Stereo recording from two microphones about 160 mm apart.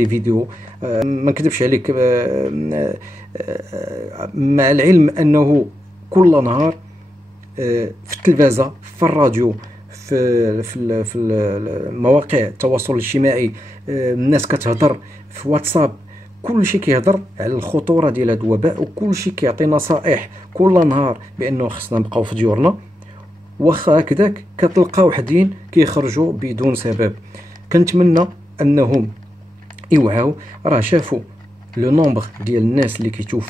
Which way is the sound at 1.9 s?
15° right (ahead or behind).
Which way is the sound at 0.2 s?
15° right (ahead or behind).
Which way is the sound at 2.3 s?
40° right (ahead or behind).